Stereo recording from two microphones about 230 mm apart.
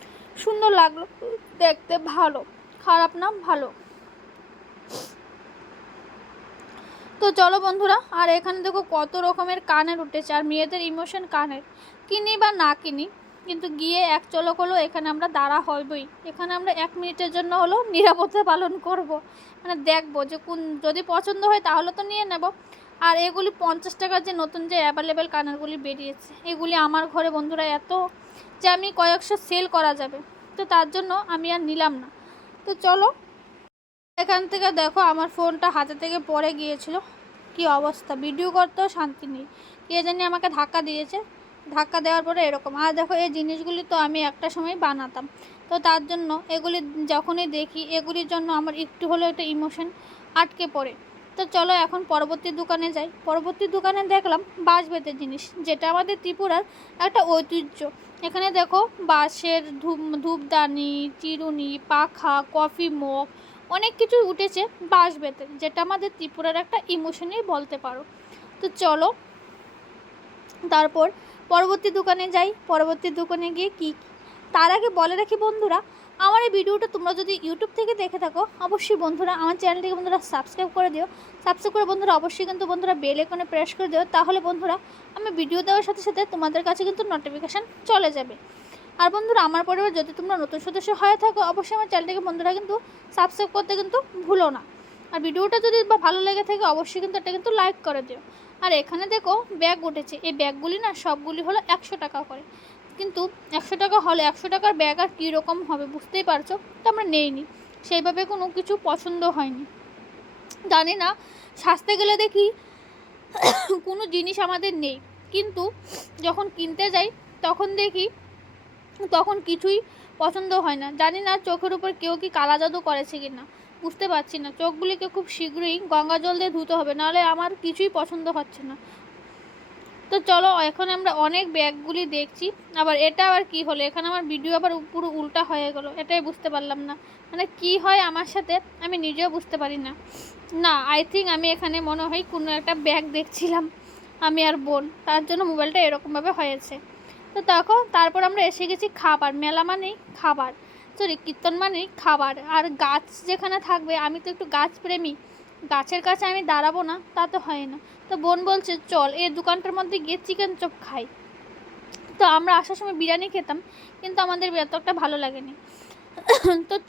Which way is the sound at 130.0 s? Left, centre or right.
Centre.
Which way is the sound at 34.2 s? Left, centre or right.
Centre.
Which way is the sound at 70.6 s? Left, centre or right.
Centre.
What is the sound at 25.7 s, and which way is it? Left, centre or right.
Speech, left.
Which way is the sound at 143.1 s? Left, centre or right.
Centre.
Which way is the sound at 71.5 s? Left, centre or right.
Centre.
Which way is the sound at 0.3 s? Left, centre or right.
Centre.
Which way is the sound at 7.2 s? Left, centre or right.
Centre.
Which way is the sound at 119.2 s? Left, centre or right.
Centre.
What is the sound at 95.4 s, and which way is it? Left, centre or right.
A woman's voice, centre.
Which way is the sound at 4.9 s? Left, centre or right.
Centre.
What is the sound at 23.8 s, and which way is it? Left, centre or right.
A woman's voice, centre.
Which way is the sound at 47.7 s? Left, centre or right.
Centre.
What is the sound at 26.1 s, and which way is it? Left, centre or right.
A woman's voice, centre.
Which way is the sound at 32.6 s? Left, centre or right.
Centre.